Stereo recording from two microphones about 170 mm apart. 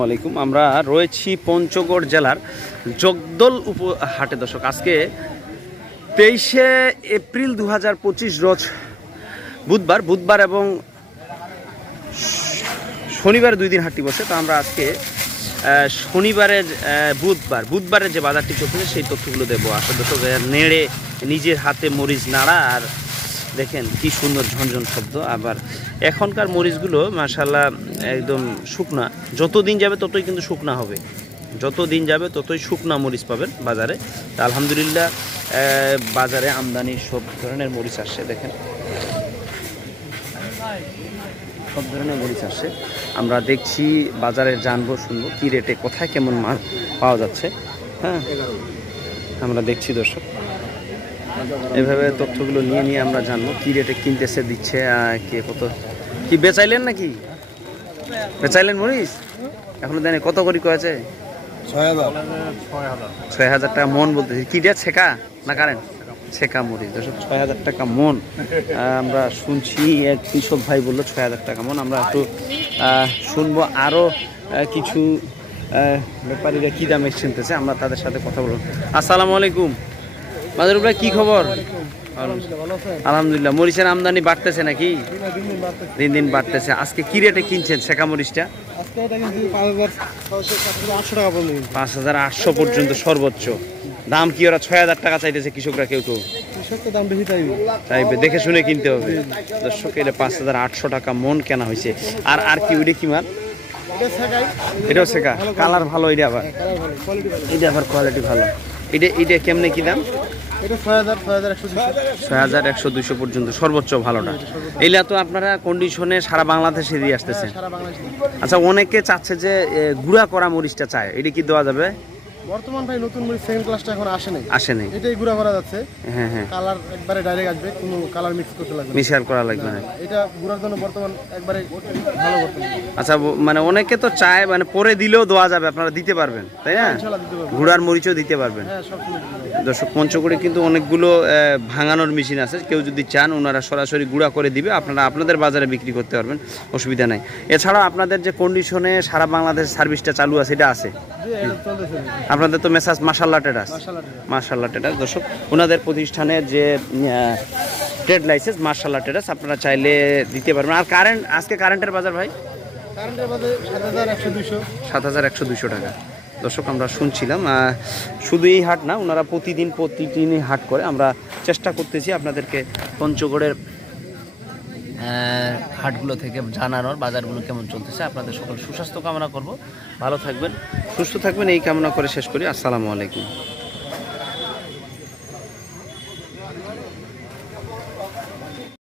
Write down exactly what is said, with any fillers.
আসসালামাইকুম। আমরা রয়েছি পঞ্চগড় জেলার জগদল উপহাটে দর্শক। আজকে তেইশে এপ্রিল দু হাজার পঁচিশ রোজ বুধবার বুধবার এবং শনিবার দুই দিন হাটটি বসে। তো আমরা আজকে শনিবারের বুধবার বুধবারের যে বাজারটি চলতেছে সেই তথ্যগুলো দেবো। আসলে দর্শক নেড়ে নিজের হাতে মরিচ নাড়া, আর দেখেন কি সুন্দর ঝনঝন শব্দ। আবার এখনকার মরিচগুলো মাশাআল্লাহ একদম শুকনা, যত দিন যাবে ততই কিন্তু শুকনা হবে, যত দিন যাবে ততই শুকনা মরিচ পাবেন বাজারে। তা আলহামদুলিল্লাহ বাজারে আমদানি সব ধরনের মরিচ আসছে, দেখেন সব ধরনের মরিচ আসছে। আমরা দেখছি বাজারে, জানবো শুনবো কী রেটে কোথায় কেমন মাল পাওয়া যাচ্ছে। হ্যাঁ, আমরা দেখছি দর্শক, এভাবে তথ্যগুলো নিয়ে নিয়ে আমরা জানবো কী রেটে কিনতেছে দিচ্ছে, কে কত কি বেচাইলেন নাকি বেচাইলেন মরিচ এখনো দেন কত করি কয়েছে? ছয় হাজার টাকা মন বলতেছি। কি দিয়ে ছেঁকা না কারেন্ট? ছেঁকা মরিচ দর্শক, ছয় হাজার টাকা মন আমরা শুনছি। এক কৃষক ভাই বললো ছয় হাজার টাকা মন। আমরা একটু শুনবো আরও কিছু ব্যাপারীরা কী দামে কিনতেছে, আমরা তাদের সাথে কথা বলবো। আসসালামু আলাইকুম মাদুর ভাই, কি খবর? আলহামদুলিল্লাহ। মরিচের আমদানি বাড়তেছে নাকি? দিন দিন বাড়তেছে। আজকে কি রেটে কিনছেন শেখা মরিচটা? পাঁচ হাজার আটশো পর্যন্ত সর্বোচ্চ দাম। কি ওরা ছয় হাজার টাকা চাইতেছে কৃষকরা? কেউ কেউ চাইবে, দেখে শুনে কিনতে হবে দর্শক। এটা পাঁচ হাজার আটশো টাকা মন কেনা হয়েছে। আর আর কি ওইটা কি মাল? এটাও শেখা, কালার ভালো। এটা আবার এটা আবার কোয়ালিটি ভালো। এটা এটা কেমনে কি দাম? ছয় হাজার একশো দুইশো পর্যন্ত সর্বোচ্চ ভালোটা। এইটা তো আপনারা কন্ডিশনে সারা বাংলাদেশে দিয়ে আসতেছে। আচ্ছা, অনেকে চাচ্ছে যে গুঁড়া করা মরিচটা চায়, এটা কি দেওয়া যাবে? বর্তমান ভাই নতুন মরিচ সেকেন্ড ক্লাসটা এখন আসে নাই আসে নাই এটাই গুঁড়া করা যাচ্ছে। হ্যাঁ হ্যাঁ, কালার একবারে ডাইরেক্ট আসবে, কোনো কালার মিক্স করতে লাগবে, মিক্সার করা লাগবে না। এটা গুঁড়ার জন্য বর্তমান একবারে ভালো বর্তমান। আচ্ছা, মানে অনেকে তো চায় মানে পরে দিলেও দেওয়া যাবে, আপনারা দিতে পারবেন তাই না? গুঁড়ার মরিচও দিতে পারবেন। হ্যাঁ, সব দর্শক, পঞ্চগড়ে কিন্তু অনেকগুলো ভাঙানোর মেশিন আছে, কেউ যদি চান ওনারা সরাসরি গুঁড়া করে দিবে, আপনারা আপনাদের বাজারে বিক্রি করতে পারবেন, অসুবিধা নাই। এছাড়াও আপনাদের যে কন্ডিশনে সারা বাংলাদেশ সার্ভিসটা চালু আছে, এটা আছে আপনাদের তো? মেসাজ মাশাআল্লাহ ট্রেডার্স, মাশাআল্লাহ ট্রেডার্স দর্শক, ওনাদের প্রতিষ্ঠানের যে ট্রেড লাইসেন্স মাশাআল্লাহ ট্রেডার্স, আপনারা চাইলে দিতে পারবেন। আর কারেন্ট আজকে কারেন্টের বাজার ভাই? কারেন্টের বাজার সাত হাজার একশো দুইশো টাকা দর্শক। আমরা শুনছিলাম শুধু এই হাট না, ওনারা প্রতিদিন প্রতিদিনই হাট করে। আমরা চেষ্টা করতেছি আপনাদেরকে পঞ্চগড়ের হাটগুলো থেকে জানানোর, বাজারগুলো কেমন চলতেছে। আপনাদের সকল সুস্বাস্থ্য কামনা করব, ভালো থাকবেন, সুস্থ থাকবেন, এই কামনা করে শেষ করি। আসসালামু আলাইকুম।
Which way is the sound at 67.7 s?
15° left (ahead or behind).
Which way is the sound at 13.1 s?
10° left (ahead or behind).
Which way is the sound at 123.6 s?
Centre (ahead or behind).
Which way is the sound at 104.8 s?
10° left (ahead or behind).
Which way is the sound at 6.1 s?
10° left (ahead or behind).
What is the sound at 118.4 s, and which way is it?
Speech, 15° left (ahead or behind).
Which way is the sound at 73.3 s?
20° left (ahead or behind).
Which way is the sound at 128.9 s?
15° left (ahead or behind).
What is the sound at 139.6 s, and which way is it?
Speech, 15° left (ahead or behind).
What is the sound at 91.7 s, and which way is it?
A man's voice, 10° left (ahead or behind).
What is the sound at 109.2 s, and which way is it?
Speech, 5° left (ahead or behind).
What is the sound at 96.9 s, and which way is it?
Speech, 65° left (ahead or behind).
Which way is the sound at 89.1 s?
65° left (ahead or behind).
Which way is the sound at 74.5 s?
35° left (ahead or behind).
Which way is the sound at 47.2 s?
10° left (ahead or behind).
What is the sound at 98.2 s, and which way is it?
Speech, 5° left (ahead or behind).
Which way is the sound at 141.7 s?
Centre (ahead or behind).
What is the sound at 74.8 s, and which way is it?
Speech, 50° left (ahead or behind).